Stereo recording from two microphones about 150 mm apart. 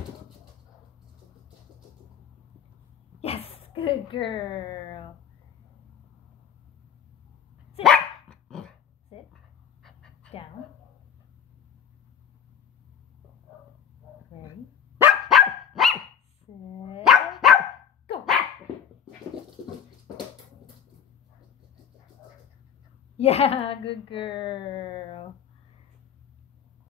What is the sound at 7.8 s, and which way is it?
Dog, 5° left (ahead or behind).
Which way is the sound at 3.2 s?
40° left (ahead or behind).